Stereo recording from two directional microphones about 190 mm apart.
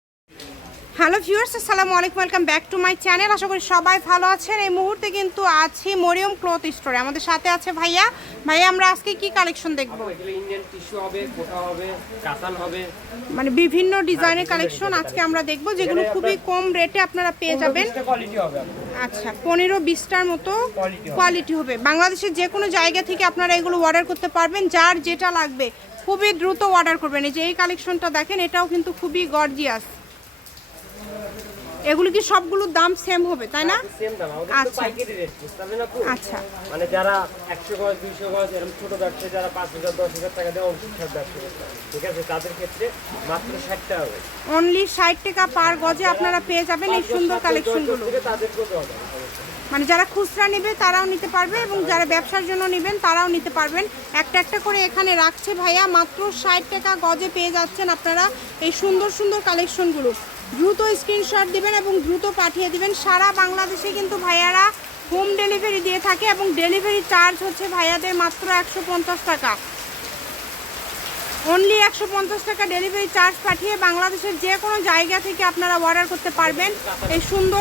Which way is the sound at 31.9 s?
5° left (ahead or behind).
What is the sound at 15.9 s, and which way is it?
A woman's voice, 5° right (ahead or behind).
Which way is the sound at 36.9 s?
10° right (ahead or behind).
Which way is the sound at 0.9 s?
Centre (ahead or behind).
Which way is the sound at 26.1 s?
Centre (ahead or behind).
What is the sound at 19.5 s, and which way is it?
Speech, 5° left (ahead or behind).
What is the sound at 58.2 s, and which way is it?
Speech, 25° left (ahead or behind).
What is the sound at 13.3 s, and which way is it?
Speech, 10° left (ahead or behind).